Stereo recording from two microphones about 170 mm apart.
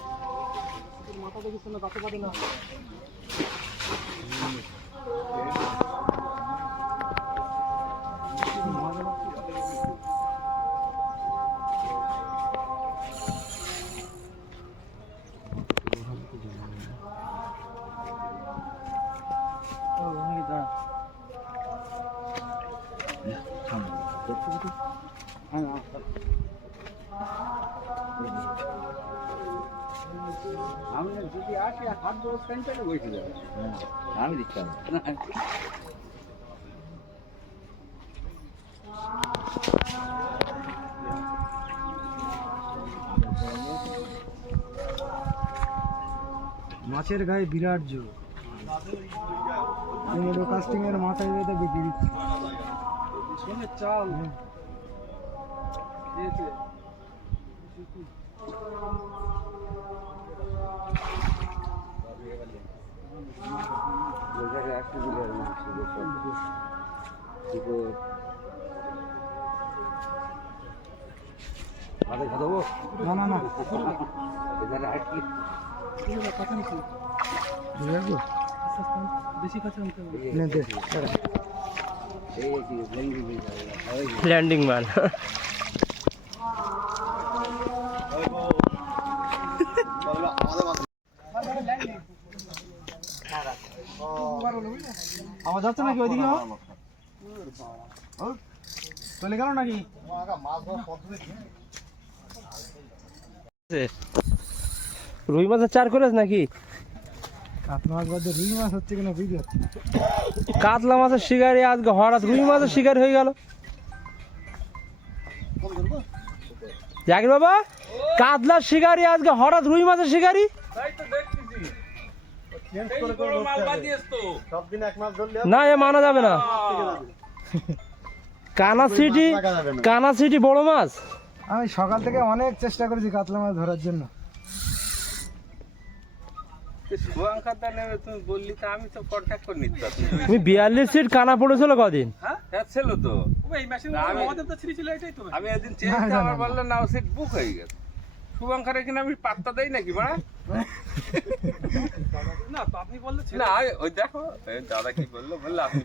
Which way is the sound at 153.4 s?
20° left (ahead or behind).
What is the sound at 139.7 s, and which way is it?
Speech, 5° right (ahead or behind).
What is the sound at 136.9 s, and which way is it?
A man's voice, 10° left (ahead or behind).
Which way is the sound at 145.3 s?
15° left (ahead or behind).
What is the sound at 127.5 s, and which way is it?
A man's voice, 15° right (ahead or behind).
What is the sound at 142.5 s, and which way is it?
A man's voice, 15° left (ahead or behind).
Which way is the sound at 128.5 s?
15° left (ahead or behind).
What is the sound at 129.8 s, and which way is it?
A man's voice, centre (ahead or behind).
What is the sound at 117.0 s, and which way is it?
Speech, 5° left (ahead or behind).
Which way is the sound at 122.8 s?
15° right (ahead or behind).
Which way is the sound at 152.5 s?
10° left (ahead or behind).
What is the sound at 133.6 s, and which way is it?
Speech, 5° right (ahead or behind).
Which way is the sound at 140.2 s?
10° left (ahead or behind).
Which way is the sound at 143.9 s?
15° left (ahead or behind).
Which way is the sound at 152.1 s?
15° right (ahead or behind).